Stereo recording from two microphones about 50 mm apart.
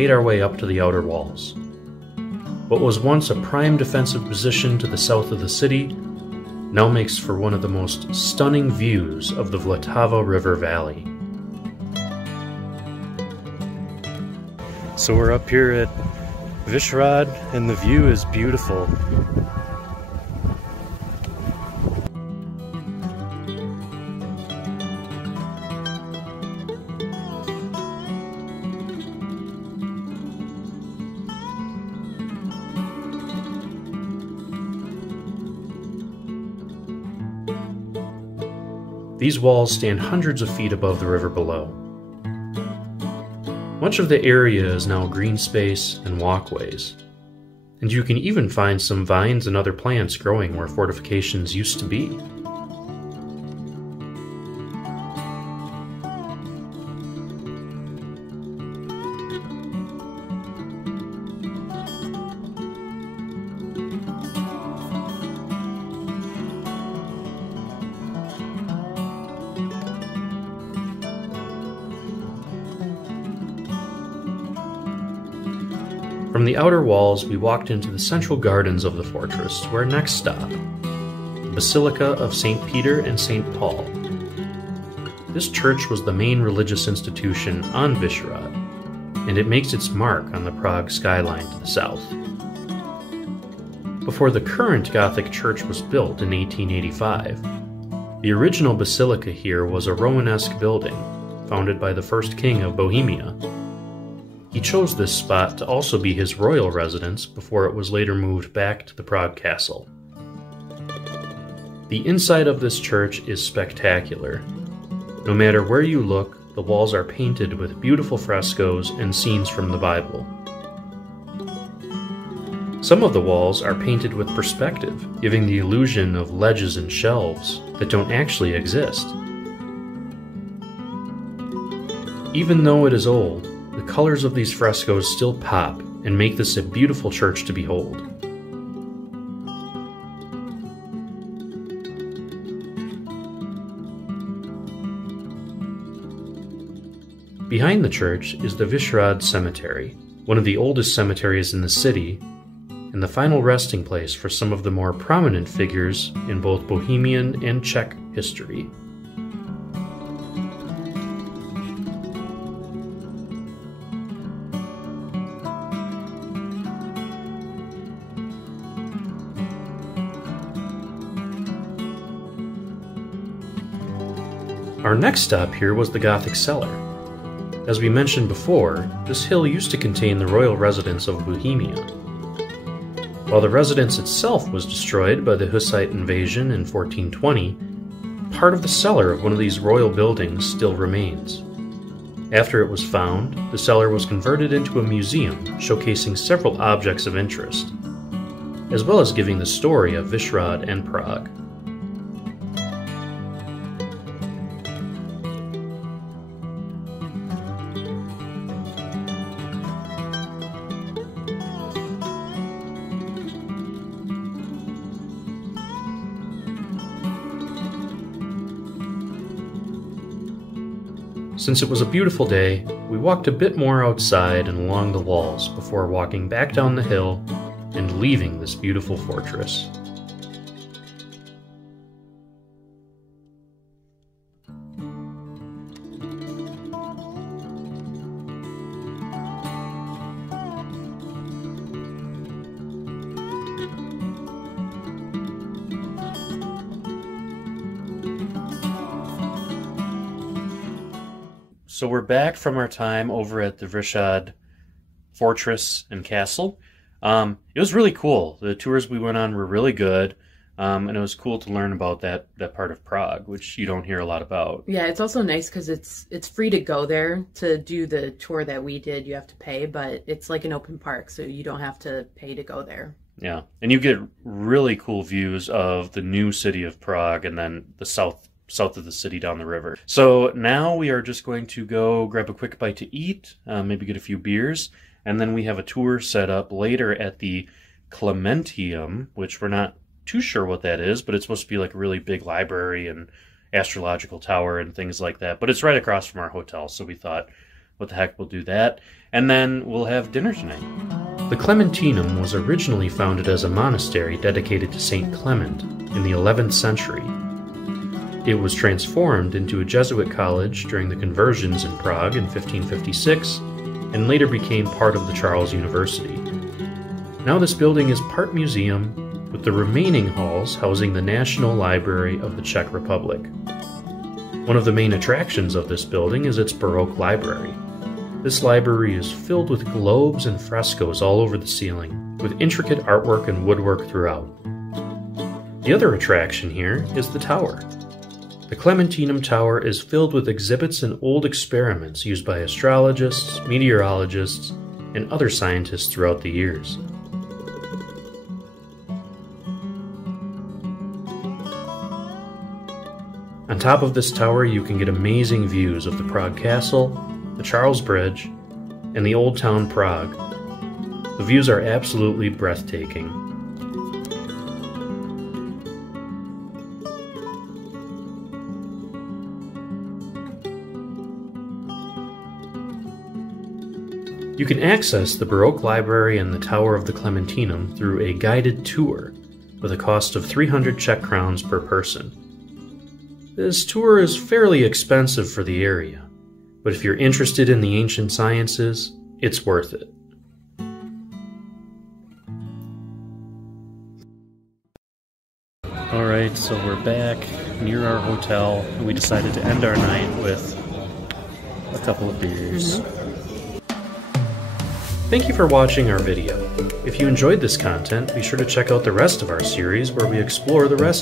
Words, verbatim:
made our way up to the outer walls. What was once a prime defensive position to the south of the city now makes for one of the most stunning views of the Vltava River Valley. So we're up here at Vyšehrad and the view is beautiful. These walls stand hundreds of feet above the river below. Much of the area is now green space and walkways, and you can even find some vines and other plants growing where fortifications used to be. From the outer walls, we walked into the central gardens of the fortress to our next stop, the Basilica of Saint Peter and Saint Paul. This church was the main religious institution on Vyšehrad, and it makes its mark on the Prague skyline to the south. Before the current Gothic church was built in eighteen eighty-five, the original basilica here was a Romanesque building, founded by the first king of Bohemia. He chose this spot to also be his royal residence before it was later moved back to the Prague castle. The inside of this church is spectacular. No matter where you look, the walls are painted with beautiful frescoes and scenes from the Bible. Some of the walls are painted with perspective, giving the illusion of ledges and shelves that don't actually exist. Even though it is old, the colors of these frescoes still pop and make this a beautiful church to behold. Behind the church is the Vyšehrad Cemetery, one of the oldest cemeteries in the city, and the final resting place for some of the more prominent figures in both Bohemian and Czech history. Our next stop here was the Gothic Cellar. As we mentioned before, this hill used to contain the royal residence of Bohemia. While the residence itself was destroyed by the Hussite invasion in fourteen twenty, part of the cellar of one of these royal buildings still remains. After it was found, the cellar was converted into a museum showcasing several objects of interest, as well as giving the story of Vyšehrad and Prague. Since it was a beautiful day, we walked a bit more outside and along the walls before walking back down the hill and leaving this beautiful fortress. So we're back from our time over at the Vrishad Fortress and Castle. Um, it was really cool. The tours we went on were really good, um, and it was cool to learn about that that part of Prague, which you don't hear a lot about. Yeah, it's also nice because it's it's free to go there. To do the tour that we did, you have to pay, but it's like an open park, so you don't have to pay to go there. Yeah, and you get really cool views of the new city of Prague and then the south south of the city down the river. So now we are just going to go grab a quick bite to eat, uh, maybe get a few beers, and then we have a tour set up later at the Clementium, which we're not too sure what that is, but it's supposed to be like a really big library and astrological tower and things like that. But it's right across from our hotel, so we thought, what the heck, we'll do that. And then we'll have dinner tonight. The Clementinum was originally founded as a monastery dedicated to Saint Clement in the eleventh century. It was transformed into a Jesuit college during the conversions in Prague in fifteen fifty-six, and later became part of the Charles University. Now this building is part museum, with the remaining halls housing the National Library of the Czech Republic. One of the main attractions of this building is its Baroque library. This library is filled with globes and frescoes all over the ceiling, with intricate artwork and woodwork throughout. The other attraction here is the tower. The Clementinum Tower is filled with exhibits and old experiments used by astrologists, meteorologists, and other scientists throughout the years. On top of this tower, you can get amazing views of the Prague Castle, the Charles Bridge, and the Old Town Prague. The views are absolutely breathtaking. You can access the Baroque Library and the Tower of the Clementinum through a guided tour with a cost of three hundred Czech crowns per person. This tour is fairly expensive for the area, but if you're interested in the ancient sciences, it's worth it. Alright, so we're back near our hotel, and we decided to end our night with a couple of beers. Mm-hmm. Thank you for watching our video. If you enjoyed this content, be sure to check out the rest of our series where we explore the rest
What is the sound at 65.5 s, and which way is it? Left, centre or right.
Music, left.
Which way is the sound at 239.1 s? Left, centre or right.
Left.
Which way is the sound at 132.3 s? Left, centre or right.
Centre.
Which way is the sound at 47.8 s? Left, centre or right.
Centre.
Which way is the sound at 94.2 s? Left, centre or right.
Centre.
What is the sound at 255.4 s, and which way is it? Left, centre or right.
Speech, centre.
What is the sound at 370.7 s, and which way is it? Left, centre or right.
Music, left.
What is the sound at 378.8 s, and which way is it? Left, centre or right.
Speech, right.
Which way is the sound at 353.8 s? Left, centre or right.
Centre.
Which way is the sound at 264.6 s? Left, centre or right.
Left.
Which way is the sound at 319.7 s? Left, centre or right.
Centre.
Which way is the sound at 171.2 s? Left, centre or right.
Left.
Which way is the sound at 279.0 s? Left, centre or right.
Centre.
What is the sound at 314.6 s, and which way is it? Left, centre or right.
Speech, right.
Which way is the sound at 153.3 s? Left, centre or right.
Centre.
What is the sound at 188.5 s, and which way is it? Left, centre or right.
Speech, centre.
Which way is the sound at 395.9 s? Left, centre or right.
Right.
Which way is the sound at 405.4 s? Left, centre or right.
Centre.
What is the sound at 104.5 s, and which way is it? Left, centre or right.
Speech, centre.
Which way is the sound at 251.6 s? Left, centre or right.
Centre.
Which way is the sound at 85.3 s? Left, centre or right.
Centre.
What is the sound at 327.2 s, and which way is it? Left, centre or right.
Speech, right.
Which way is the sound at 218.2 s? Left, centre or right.
Left.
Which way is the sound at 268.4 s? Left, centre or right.
Left.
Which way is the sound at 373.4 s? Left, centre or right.
Right.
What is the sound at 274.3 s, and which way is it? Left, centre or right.
Speech, centre.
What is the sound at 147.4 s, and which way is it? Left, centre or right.
Speech, centre.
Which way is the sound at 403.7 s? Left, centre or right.
Centre.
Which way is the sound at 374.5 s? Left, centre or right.
Centre.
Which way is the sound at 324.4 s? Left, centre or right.
Centre.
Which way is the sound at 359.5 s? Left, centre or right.
Centre.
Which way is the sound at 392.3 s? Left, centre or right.
Centre.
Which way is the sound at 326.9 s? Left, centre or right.
Centre.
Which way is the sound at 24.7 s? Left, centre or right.
Left.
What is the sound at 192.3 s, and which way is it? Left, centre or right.
Speech, centre.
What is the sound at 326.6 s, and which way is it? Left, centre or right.
Speech, centre.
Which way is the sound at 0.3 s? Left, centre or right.
Centre.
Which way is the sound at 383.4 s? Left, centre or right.
Centre.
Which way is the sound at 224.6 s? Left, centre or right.
Centre.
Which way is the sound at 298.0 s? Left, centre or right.
Right.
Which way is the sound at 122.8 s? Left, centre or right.
Centre.